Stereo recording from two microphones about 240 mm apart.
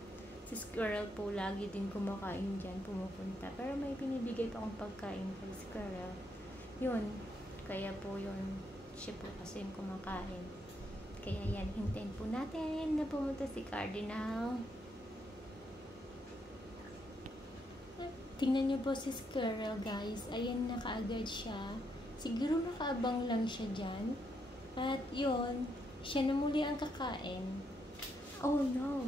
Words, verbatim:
Si squirrel po lagi din kumakain dyan, pumupunta. Pero may pinibigay pa akong pagkain kay squirrel. Yun. Kaya po yun. Siya po kasi yung kumakain. Kaya yan, hintayin po natin na pumunta si Cardinal. Tingnan niyo po si squirrel, guys. Ayan na kaagad siya. Siguro nakaabang lang siya dyan. At yun, siya na muli ang kakain. Oh no!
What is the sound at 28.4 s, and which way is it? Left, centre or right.
A woman's voice, centre.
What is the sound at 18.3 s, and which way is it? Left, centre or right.
A woman's voice, centre.